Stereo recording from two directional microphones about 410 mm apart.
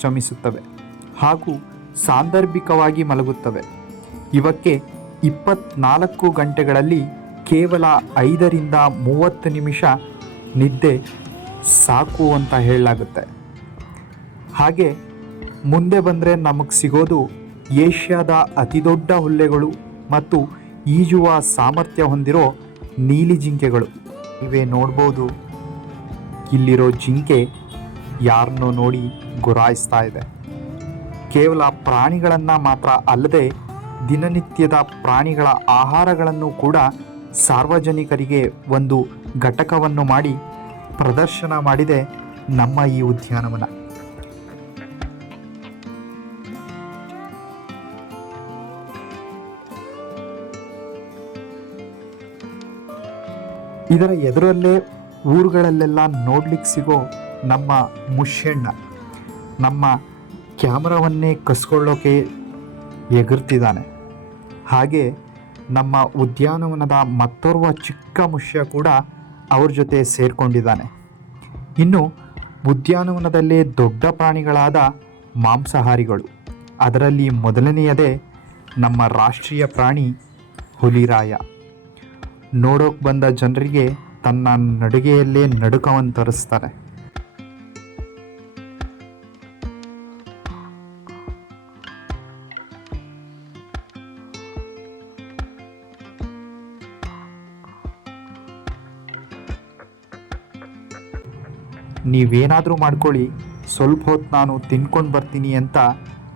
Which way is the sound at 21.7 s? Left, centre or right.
Right.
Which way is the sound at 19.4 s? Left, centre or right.
Right.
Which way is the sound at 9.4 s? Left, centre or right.
Centre.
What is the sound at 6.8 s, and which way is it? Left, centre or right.
Speech, centre.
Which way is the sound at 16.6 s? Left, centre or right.
Centre.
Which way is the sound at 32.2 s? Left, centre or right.
Right.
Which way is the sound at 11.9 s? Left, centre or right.
Right.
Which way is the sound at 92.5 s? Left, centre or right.
Centre.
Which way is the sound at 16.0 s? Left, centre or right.
Right.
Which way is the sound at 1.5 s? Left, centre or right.
Centre.